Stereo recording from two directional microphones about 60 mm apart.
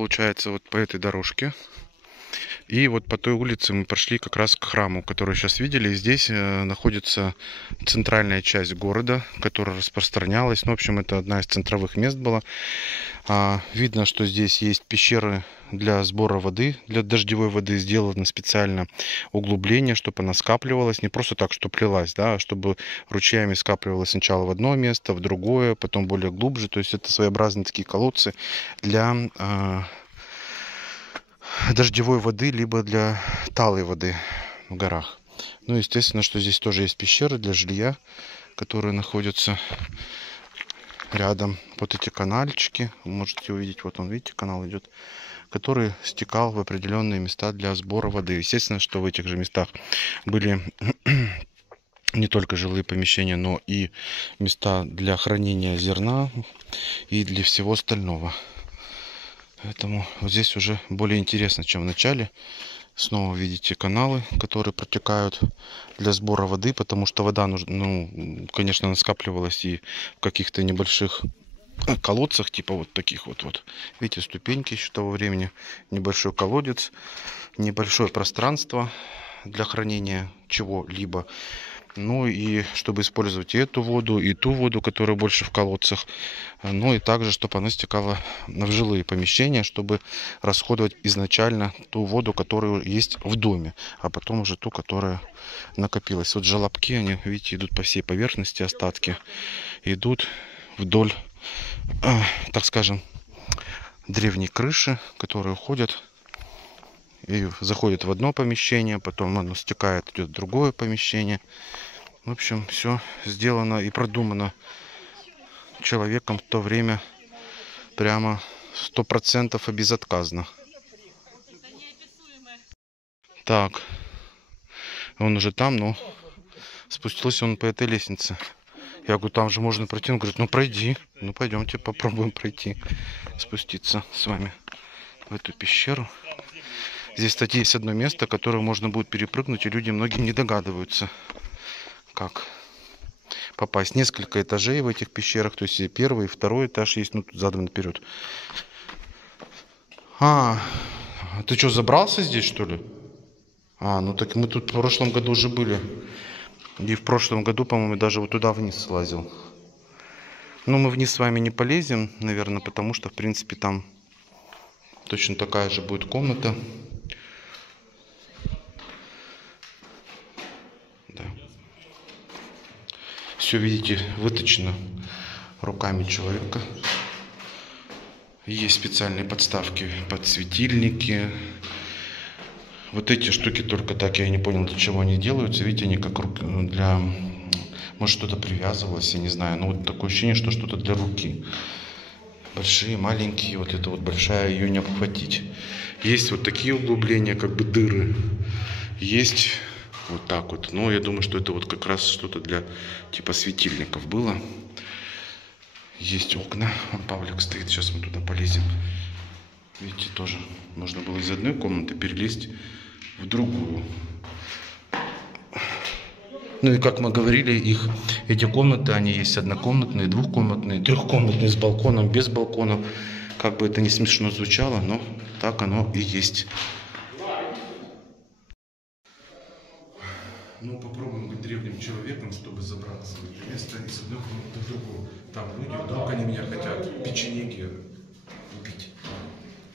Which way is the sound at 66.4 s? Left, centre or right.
Right.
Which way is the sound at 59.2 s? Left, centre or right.
Right.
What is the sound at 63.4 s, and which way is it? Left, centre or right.
Speech, right.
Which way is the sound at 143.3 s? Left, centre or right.
Right.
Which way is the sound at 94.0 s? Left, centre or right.
Right.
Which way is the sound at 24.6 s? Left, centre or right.
Right.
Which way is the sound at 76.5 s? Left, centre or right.
Right.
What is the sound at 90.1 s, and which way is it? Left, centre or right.
Speech, right.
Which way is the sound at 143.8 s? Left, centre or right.
Right.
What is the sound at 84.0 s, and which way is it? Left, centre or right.
Speech, right.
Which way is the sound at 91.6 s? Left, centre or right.
Right.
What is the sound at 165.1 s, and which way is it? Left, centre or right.
Speech, right.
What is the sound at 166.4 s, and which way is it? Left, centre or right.
Speech, right.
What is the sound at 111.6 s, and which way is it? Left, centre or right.
Speech, right.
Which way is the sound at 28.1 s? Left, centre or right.
Right.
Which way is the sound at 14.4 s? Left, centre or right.
Right.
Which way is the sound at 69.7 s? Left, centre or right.
Right.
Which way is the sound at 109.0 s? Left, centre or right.
Right.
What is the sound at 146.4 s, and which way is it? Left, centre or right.
Speech, right.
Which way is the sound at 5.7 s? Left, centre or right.
Right.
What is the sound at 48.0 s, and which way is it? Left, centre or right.
Speech, right.